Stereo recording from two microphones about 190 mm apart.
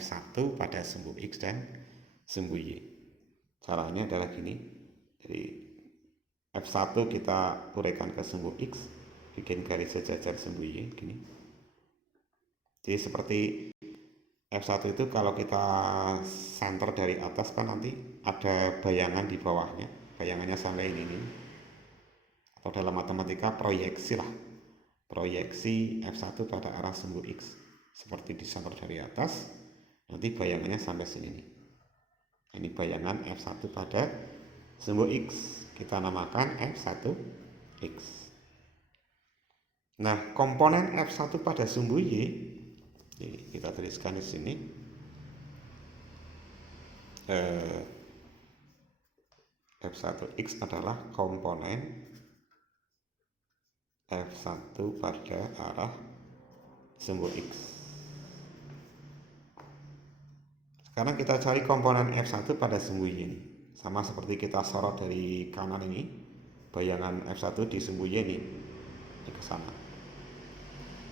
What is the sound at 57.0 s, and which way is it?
Speech, 30° right (ahead or behind).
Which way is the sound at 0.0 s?
40° right (ahead or behind).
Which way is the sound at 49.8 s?
30° right (ahead or behind).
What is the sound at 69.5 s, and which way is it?
Speech, 25° right (ahead or behind).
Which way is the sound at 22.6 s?
30° right (ahead or behind).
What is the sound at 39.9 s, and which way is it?
Speech, 30° right (ahead or behind).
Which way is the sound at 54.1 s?
30° right (ahead or behind).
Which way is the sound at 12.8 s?
30° right (ahead or behind).